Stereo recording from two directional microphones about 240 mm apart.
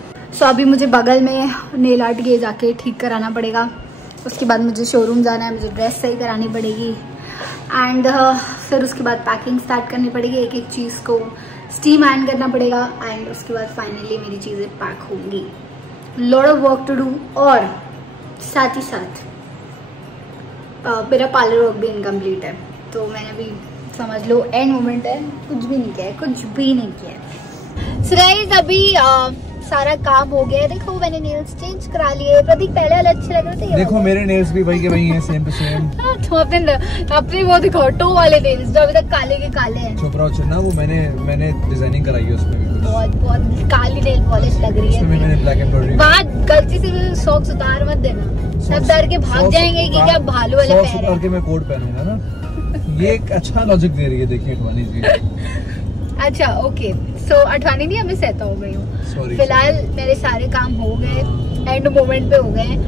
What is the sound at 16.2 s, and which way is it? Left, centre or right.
A woman's voice, centre.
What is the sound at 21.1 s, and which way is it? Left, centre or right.
Speech, centre.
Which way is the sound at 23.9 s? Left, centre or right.
Centre.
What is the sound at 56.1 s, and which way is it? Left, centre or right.
Speech, centre.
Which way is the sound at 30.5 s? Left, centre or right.
Centre.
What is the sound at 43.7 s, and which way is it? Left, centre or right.
Speech, centre.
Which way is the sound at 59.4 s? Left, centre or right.
Centre.